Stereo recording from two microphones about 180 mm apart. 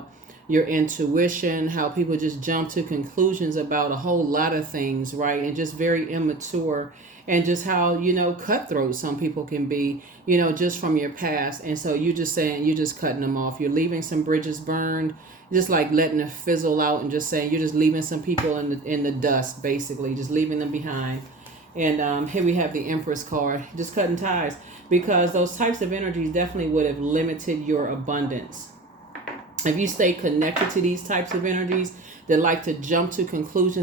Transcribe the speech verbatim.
your intuition, how people just jump to conclusions about a whole lot of things, right? And just very immature, and just how, you know, cutthroat some people can be, you know, just from your past. And so you're just saying, you're just cutting them off. You're leaving some bridges burned, just like letting it fizzle out, and just saying you're just leaving some people in the in the dust, basically, just leaving them behind. And um, here we have the Empress card, just cutting ties, because those types of energies definitely would have limited your abundance. If you stay connected to these types of energies that like to jump to conclusions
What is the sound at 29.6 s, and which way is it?
Speech, 45° right (ahead or behind).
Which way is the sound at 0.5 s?
45° right (ahead or behind).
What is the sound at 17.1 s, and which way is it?
Speech, 50° right (ahead or behind).